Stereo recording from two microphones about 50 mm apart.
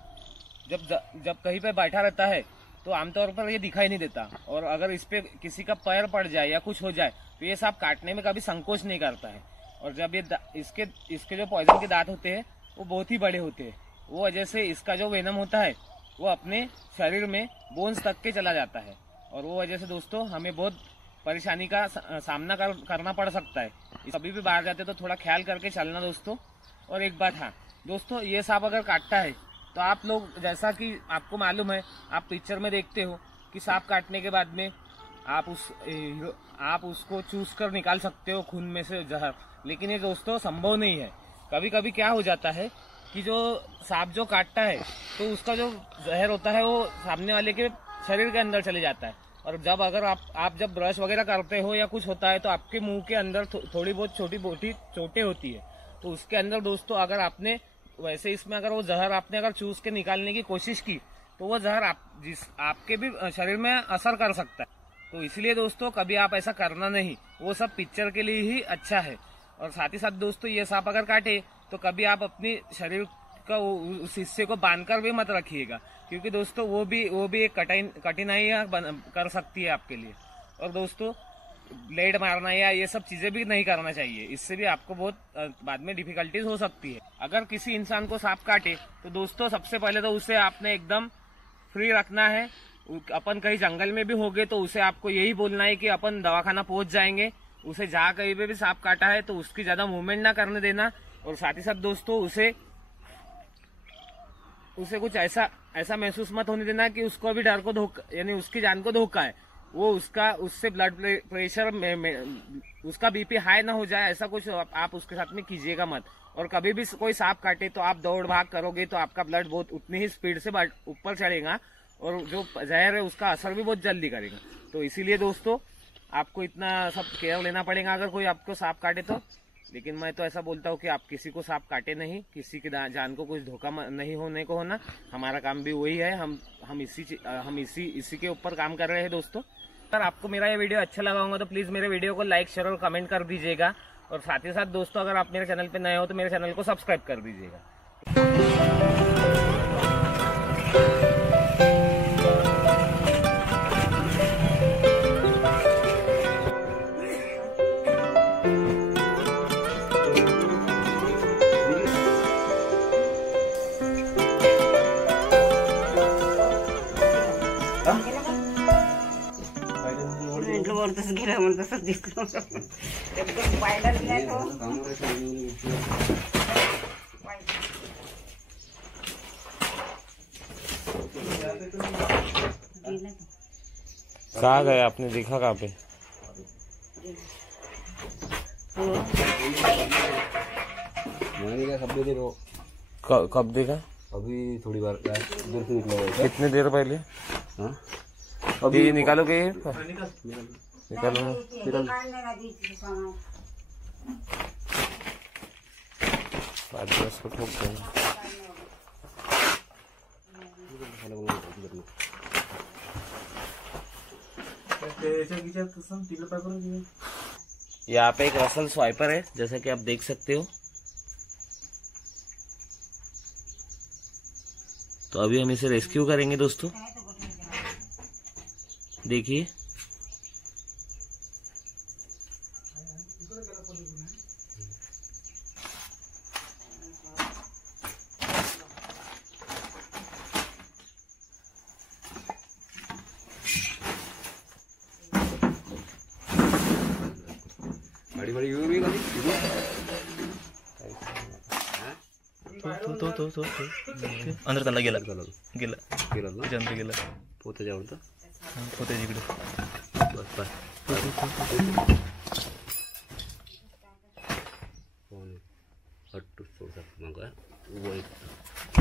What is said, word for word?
जब जब कहीं पे बैठा रहता है तो आमतौर पर ये दिखाई नहीं देता, और अगर इस पे किसी का पैर पड़ जाए या कुछ हो जाए तो ये सांप काटने में कभी संकोच नहीं करता है। और जब ये इसके इसके जो पॉइजन के दांत होते हैं वो बहुत ही बड़े होते हैं, वो वजह से इसका जो वेनम होता है वो अपने शरीर में बोन्स तक के चला जाता है, और वो वजह से दोस्तों हमें बहुत परेशानी का सामना कर, करना पड़ सकता है। कभी भी बाहर जाते तो थोड़ा ख्याल करके चलना दोस्तों। और एक बात हाँ दोस्तों, ये सांप अगर काटता है तो आप लोग, जैसा कि आपको मालूम है, आप पिक्चर में देखते हो कि सांप काटने के बाद में आप उस आप उसको चूस कर निकाल सकते हो खून में से जहर, लेकिन ये दोस्तों संभव नहीं है। कभी कभी क्या हो जाता है कि जो सांप जो काटता है तो उसका जो जहर होता है वो सामने वाले के शरीर के अंदर चले जाता है, और जब अगर आप आप जब ब्रश वगैरह करते हो या कुछ होता है तो आपके मुंह के अंदर थो, थोड़ी बहुत छोटी मोटी चोटें होती है, तो उसके अंदर दोस्तों अगर आपने वैसे इसमें अगर वो जहर आपने अगर चूस के निकालने की कोशिश की तो वो जहर आप जिस आपके भी शरीर में असर कर सकता है। तो इसलिए दोस्तों कभी आप ऐसा करना नहीं, वो सब पिक्चर के लिए ही अच्छा है। और साथ ही साथ दोस्तों ये सांप अगर काटे तो कभी आप अपनी शरीर का उस हिस्से को बांधकर भी मत रखिएगा, क्योंकि दोस्तों वो भी वो भी एक कठिन कठिनाइयाँ कर सकती है आपके लिए। और दोस्तों ब्लेड मारना या ये सब चीजें भी नहीं करना चाहिए, इससे भी आपको बहुत बाद में डिफिकल्टीज हो सकती है। अगर किसी इंसान को सांप काटे तो दोस्तों सबसे पहले तो उसे आपने एकदम फ्री रखना है। अपन कहीं जंगल में भी हो गए तो उसे आपको यही बोलना है कि अपन दवाखाना पहुंच जाएंगे। उसे जहाँ कहीं पे भी सांप काटा है तो उसकी ज्यादा मूवमेंट ना करने देना, और साथ ही साथ दोस्तों उसे उसे कुछ ऐसा ऐसा महसूस मत होने देना कि उसको अभी डर को धोखा, यानी उसकी जान को धोखा है। वो उसका उससे ब्लड प्रेशर में, में उसका बीपी हाई ना हो जाए, ऐसा कुछ आप उसके साथ में कीजिएगा मत। और कभी भी कोई सांप काटे तो आप दौड़ भाग करोगे तो आपका ब्लड बहुत उतनी ही स्पीड से ऊपर चढ़ेगा, और जो जहर है उसका असर भी बहुत जल्दी करेगा। तो इसीलिए दोस्तों आपको इतना सब केयर लेना पड़ेगा अगर कोई आपको सांप काटे तो। लेकिन मैं तो ऐसा बोलता हूँ कि आप किसी को सांप काटे नहीं, किसी की जान को कुछ धोखा नहीं होने को होना। हमारा काम भी वही है, हम हम इसी हम इसी इसी के ऊपर काम कर रहे हैं दोस्तों। अगर आपको मेरा ये वीडियो अच्छा लगा होगा तो प्लीज मेरे वीडियो को लाइक शेयर और कमेंट कर दीजिएगा, और साथ ही साथ दोस्तों अगर आप मेरे चैनल पे नए हो तो मेरे चैनल को सब्सक्राइब कर दीजिएगा। बोलतोस गेला म्हणतो दिसतो एकदम पायला नाही तो कहाँ गए आपने देखा कहाँ पे? कब कब देखा? अभी थोड़ी बार देर से निकला। कितने देर पहले? हाँ अभी निकालो के निकालो निकालो बाद में उसको ठोक देंगे। यहाँ पे एक रसल स्वाइपर है जैसा कि आप देख सकते हो। तो अभी हम इसे रेस्क्यू करेंगे दोस्तों। देखिए बड़ी बड़ी यूं भी गली तो तो तो तो अंदर चला गेला गेला गेला ना जंत गेला पोते जावडतं पोते जिकडे बस बस फोन हट तो सोड सकता मग वो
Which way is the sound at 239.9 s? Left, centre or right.
Centre.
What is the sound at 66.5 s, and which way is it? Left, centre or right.
Speech, right.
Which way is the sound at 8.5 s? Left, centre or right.
Right.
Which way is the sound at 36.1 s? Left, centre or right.
Centre.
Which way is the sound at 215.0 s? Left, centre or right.
Left.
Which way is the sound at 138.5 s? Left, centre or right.
Right.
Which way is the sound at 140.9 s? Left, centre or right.
Left.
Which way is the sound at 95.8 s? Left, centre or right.
Right.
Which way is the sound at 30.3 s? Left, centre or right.
Right.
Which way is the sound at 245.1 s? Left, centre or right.
Centre.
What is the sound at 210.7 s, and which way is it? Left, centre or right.
Speech, centre.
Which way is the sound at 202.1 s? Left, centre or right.
Left.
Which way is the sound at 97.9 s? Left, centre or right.
Right.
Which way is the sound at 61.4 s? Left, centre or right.
Right.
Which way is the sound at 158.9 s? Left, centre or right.
Centre.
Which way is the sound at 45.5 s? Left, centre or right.
Centre.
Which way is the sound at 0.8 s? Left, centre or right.
Right.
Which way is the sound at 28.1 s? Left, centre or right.
Right.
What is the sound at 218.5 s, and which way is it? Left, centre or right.
Speech, left.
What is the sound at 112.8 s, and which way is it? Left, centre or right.
Speech, right.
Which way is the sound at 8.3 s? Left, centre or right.
Right.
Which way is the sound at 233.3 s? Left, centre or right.
Centre.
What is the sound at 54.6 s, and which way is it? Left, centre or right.
Speech, right.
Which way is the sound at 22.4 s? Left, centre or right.
Right.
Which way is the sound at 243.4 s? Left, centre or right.
Left.